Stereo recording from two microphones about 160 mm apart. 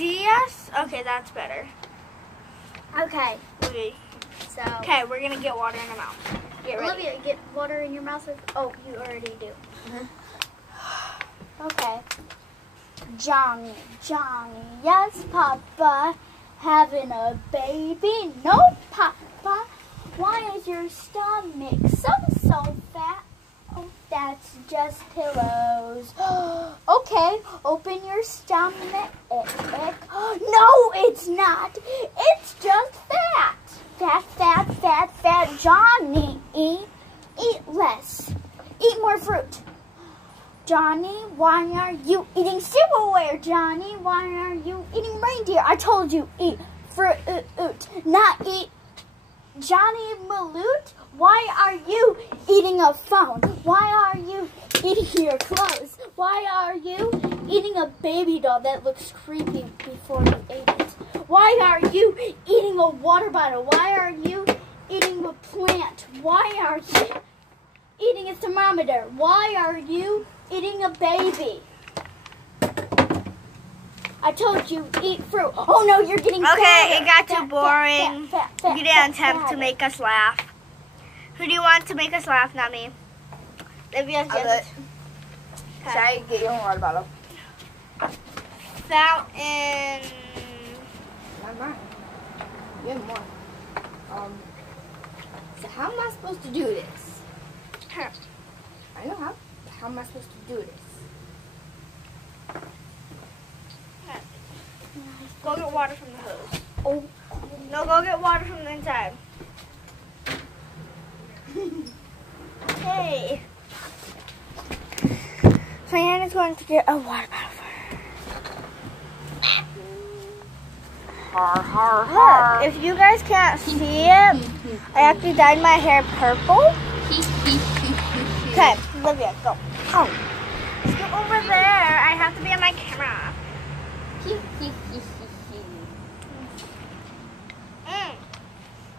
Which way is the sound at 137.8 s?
Centre (ahead or behind).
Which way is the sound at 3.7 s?
Centre (ahead or behind).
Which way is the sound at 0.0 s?
Centre (ahead or behind).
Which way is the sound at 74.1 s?
35° right (ahead or behind).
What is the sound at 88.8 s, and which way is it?
A woman's voice, 5° right (ahead or behind).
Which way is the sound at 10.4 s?
Centre (ahead or behind).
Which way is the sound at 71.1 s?
25° right (ahead or behind).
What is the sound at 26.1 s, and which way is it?
A child's voice, 20° right (ahead or behind).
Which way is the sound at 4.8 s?
Centre (ahead or behind).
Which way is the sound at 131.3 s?
15° left (ahead or behind).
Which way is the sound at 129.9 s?
20° right (ahead or behind).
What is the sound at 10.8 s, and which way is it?
Gasp, 15° right (ahead or behind).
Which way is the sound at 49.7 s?
25° right (ahead or behind).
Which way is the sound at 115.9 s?
10° left (ahead or behind).